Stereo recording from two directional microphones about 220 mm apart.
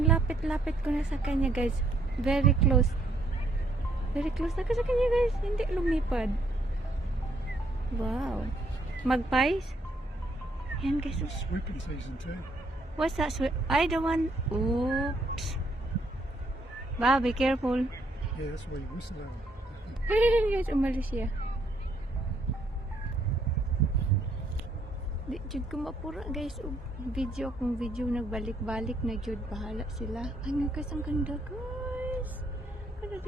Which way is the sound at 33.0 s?
10° right (ahead or behind).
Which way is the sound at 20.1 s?
5° right (ahead or behind).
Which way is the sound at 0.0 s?
5° right (ahead or behind).